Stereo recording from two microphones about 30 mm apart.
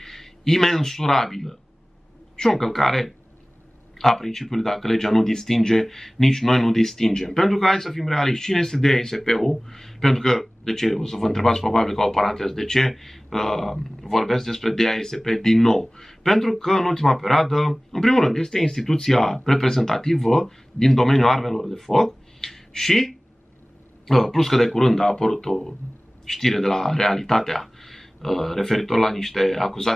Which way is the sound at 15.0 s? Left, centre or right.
Centre.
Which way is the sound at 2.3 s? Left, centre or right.
Centre.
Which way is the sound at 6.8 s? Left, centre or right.
Centre.